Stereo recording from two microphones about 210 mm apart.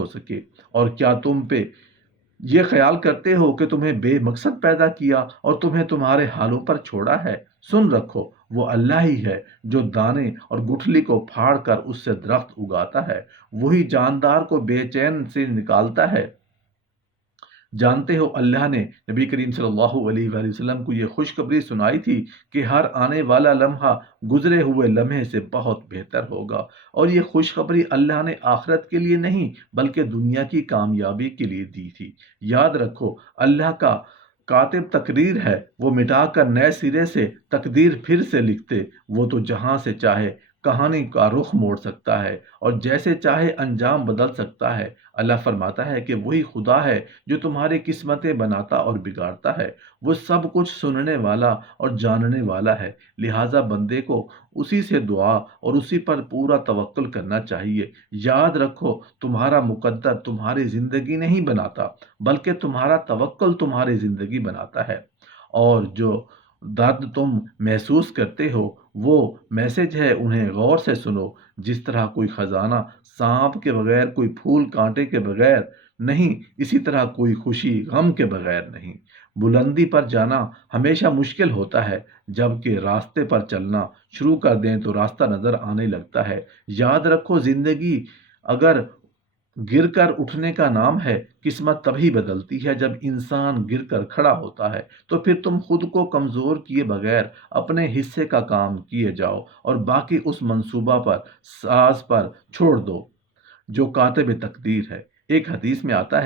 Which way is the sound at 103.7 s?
55° right (ahead or behind).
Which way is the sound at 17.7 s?
60° right (ahead or behind).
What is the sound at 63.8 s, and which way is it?
Speech, 55° right (ahead or behind).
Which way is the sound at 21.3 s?
60° right (ahead or behind).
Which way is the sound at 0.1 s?
55° right (ahead or behind).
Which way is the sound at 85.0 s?
55° right (ahead or behind).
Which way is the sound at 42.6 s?
55° right (ahead or behind).